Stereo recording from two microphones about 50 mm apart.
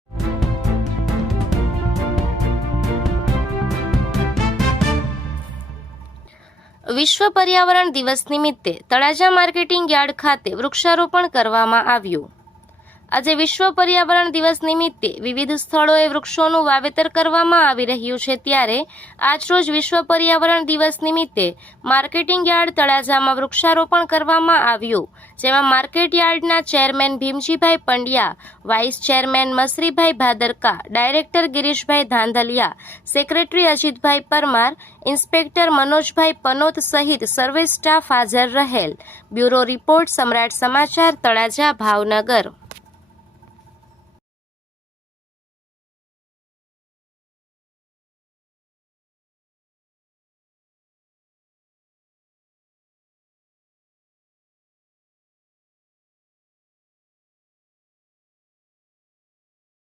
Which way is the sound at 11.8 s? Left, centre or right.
Left.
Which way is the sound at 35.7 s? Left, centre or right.
Left.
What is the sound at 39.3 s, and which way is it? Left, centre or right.
Speech, left.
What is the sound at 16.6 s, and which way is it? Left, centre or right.
A woman's voice, left.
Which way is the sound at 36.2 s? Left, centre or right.
Left.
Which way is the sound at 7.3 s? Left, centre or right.
Centre.